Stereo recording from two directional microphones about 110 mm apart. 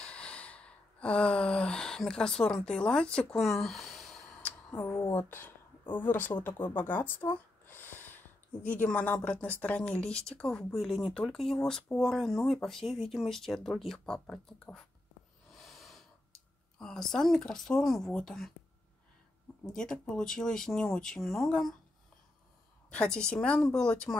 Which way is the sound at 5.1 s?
20° left (ahead or behind).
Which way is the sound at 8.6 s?
15° left (ahead or behind).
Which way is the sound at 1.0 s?
10° left (ahead or behind).